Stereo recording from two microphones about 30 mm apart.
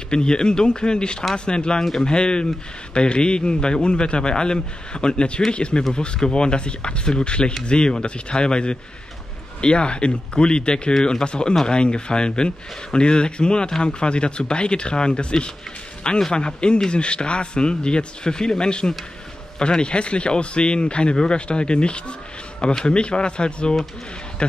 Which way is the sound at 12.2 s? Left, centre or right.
Left.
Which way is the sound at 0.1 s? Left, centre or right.
Left.